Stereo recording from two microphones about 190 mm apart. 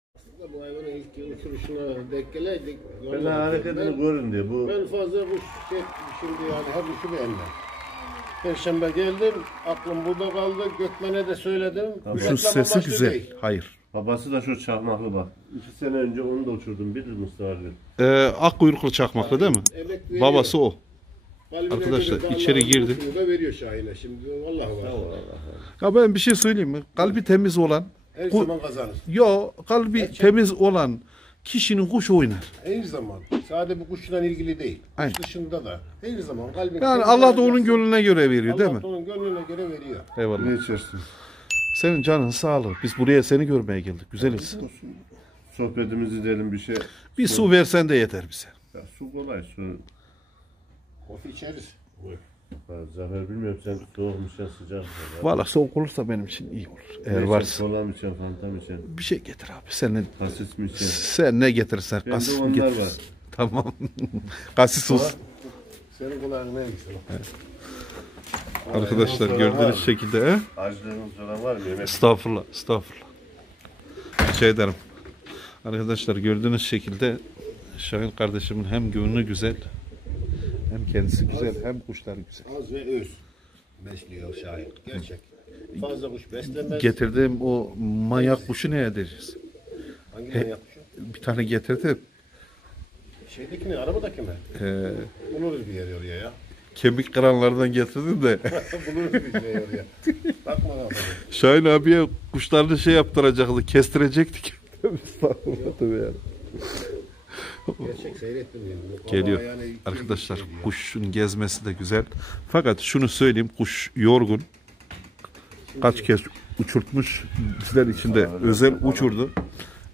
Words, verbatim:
Bu hayvanı ilk uçuruşuna denk geleydik. Ben hareketini görün diye bu. Ben fazla kuş şey, şimdi yani hep uçu beğendim. Perşembe geldim, aklım burada kaldı. Gökmen'e de söyledim. Şu sesi güzel. Değil. Hayır. Babası da şu çakmaklı bak. İki sene önce onu da uçurdum. Bilir Mustafa abi. Ee, ak kuyruklu çakmaklı değil mi? Evet, babası o. Kalbine arkadaşlar içeri girdi. Da veriyor Şahin'e şimdi. Vallahi var. Allah Allah. Ya ben bir şey söyleyeyim mi? Kalbi temiz olan. Her zaman kazanır. Yo, kalbi Gerçekten. temiz olan kişinin kuşu oynar. Her zaman. Sadece bu kuşla ilgili değil. Aynen. Kuş dışında da. Her zaman kalbi. Yani Allah da onun gönlüne göre veriyor Allah değil mi? Allah da onun gönlüne göre veriyor. Eyvallah. Ne içersin? Senin canın sağlığı. Biz buraya seni görmeye geldik. Güzeliz. Sohbetimizi edelim bir şey. Bir su, su versen de yeter bize. Ya, su kolay. Su. Kofi içeriz. Zafer bilmiyorum sen soğuk mu sen sıcak mı? Valla soğuk olursa benim için iyi olur. Eğer varsa. Kola mı içen, fanta mı içen? Bir şey getir abi. Sen ne, kasis mi içen? Sen ne getirirsen kasis mi getir. Tamam. Kasis olsun. Senin kulağın neymiş? Evet. Arkadaşlar gördüğünüz şekilde. Acılığınız falan var mı? Yemek. Estağfurullah. Estağfurullah. Rica ederim. Arkadaşlar gördüğünüz şekilde Şahin kardeşimin hem gönlü güzel. Hem kendisi güzel, az, hem kuşlar güzel. Az ve öz besliyor Şahin. Gerçek. Fazla kuş beslemez. Getirdiğim o manyak kuşu ne edeceğiz? Hangi He, manyak kuşu? Bir tane getirdim. Şeydeki ne? Arabadaki mi? Ee, Buluruz bir yer oraya ya. Kemik kıranlardan getirdim de. Buluruz bir şey oraya. Bakma abi. Şahin abiye kuşlarını şey yaptıracaktı, kestirecektik. yani. Gerçek seyrettim yani. Geliyor. Yani arkadaşlar kuşun gezmesi de güzel. Fakat şunu söyleyeyim, kuş yorgun. Şimdi kaç kez uçurtmuş. Bizler içinde özel uçurdu.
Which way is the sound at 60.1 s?
65° right (ahead or behind).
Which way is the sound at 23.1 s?
60° right (ahead or behind).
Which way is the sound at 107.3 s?
Centre (ahead or behind).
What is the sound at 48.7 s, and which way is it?
Speech, 60° right (ahead or behind).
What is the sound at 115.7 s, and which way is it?
Speech, 10° right (ahead or behind).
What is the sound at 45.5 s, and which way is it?
Speech, 65° right (ahead or behind).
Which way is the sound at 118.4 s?
15° left (ahead or behind).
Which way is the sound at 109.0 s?
Centre (ahead or behind).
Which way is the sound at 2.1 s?
65° right (ahead or behind).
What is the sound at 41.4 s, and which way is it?
Speech, centre (ahead or behind).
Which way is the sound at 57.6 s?
65° right (ahead or behind).